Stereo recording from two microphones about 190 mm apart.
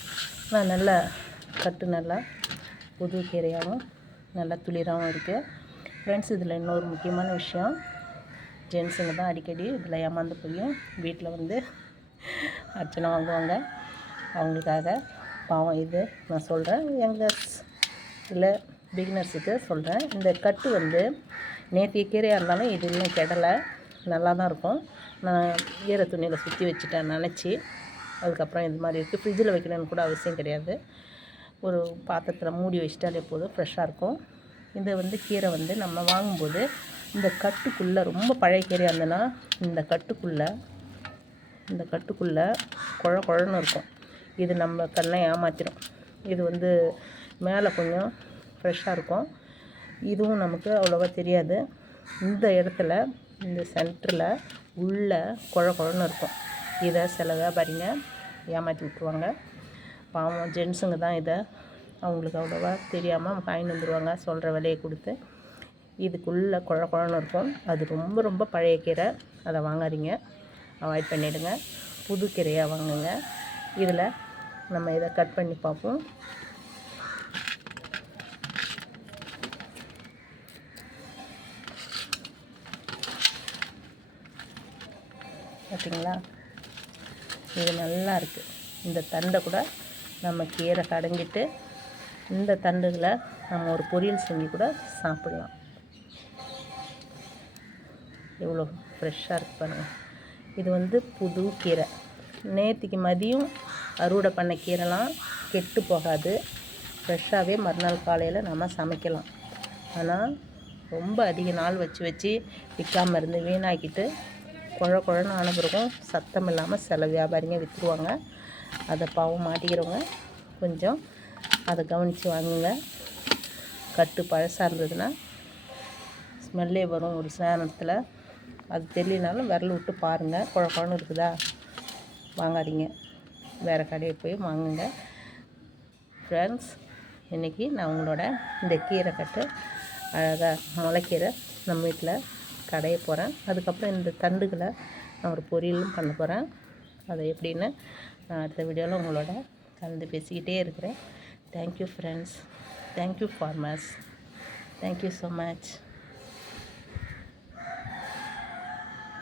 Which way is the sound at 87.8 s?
10° right (ahead or behind).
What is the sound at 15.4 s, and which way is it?
Speech, 15° right (ahead or behind).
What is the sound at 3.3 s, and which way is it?
Speech, 5° right (ahead or behind).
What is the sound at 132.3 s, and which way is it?
Speech, 10° right (ahead or behind).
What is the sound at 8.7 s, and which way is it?
Speech, 5° right (ahead or behind).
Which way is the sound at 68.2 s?
5° right (ahead or behind).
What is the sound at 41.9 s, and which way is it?
Speech, 5° right (ahead or behind).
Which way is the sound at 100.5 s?
10° right (ahead or behind).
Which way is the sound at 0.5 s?
5° right (ahead or behind).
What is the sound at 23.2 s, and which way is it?
Speech, 5° right (ahead or behind).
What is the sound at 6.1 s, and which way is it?
Speech, 5° right (ahead or behind).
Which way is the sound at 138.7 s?
10° right (ahead or behind).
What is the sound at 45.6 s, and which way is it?
Speech, 5° right (ahead or behind).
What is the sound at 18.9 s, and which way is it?
Speech, 5° right (ahead or behind).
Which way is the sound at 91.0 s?
10° right (ahead or behind).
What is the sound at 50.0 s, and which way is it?
Speech, 15° right (ahead or behind).